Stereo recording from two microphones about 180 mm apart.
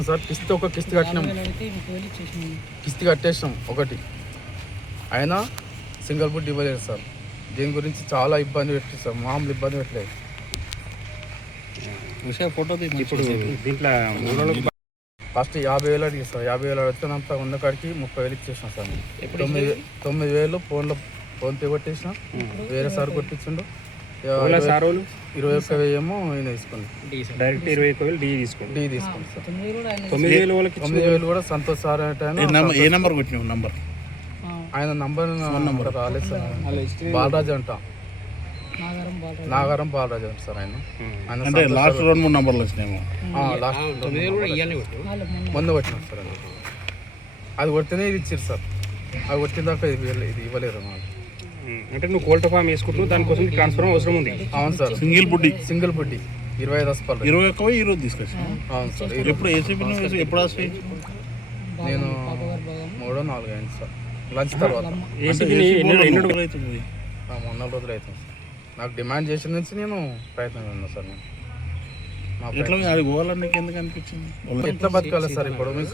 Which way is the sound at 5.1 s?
10° left (ahead or behind).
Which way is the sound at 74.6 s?
5° left (ahead or behind).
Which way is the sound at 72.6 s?
50° left (ahead or behind).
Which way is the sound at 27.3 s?
35° right (ahead or behind).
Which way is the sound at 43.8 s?
60° left (ahead or behind).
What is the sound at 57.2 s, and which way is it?
Speech, 55° left (ahead or behind).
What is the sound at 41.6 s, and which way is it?
A man's voice, 50° left (ahead or behind).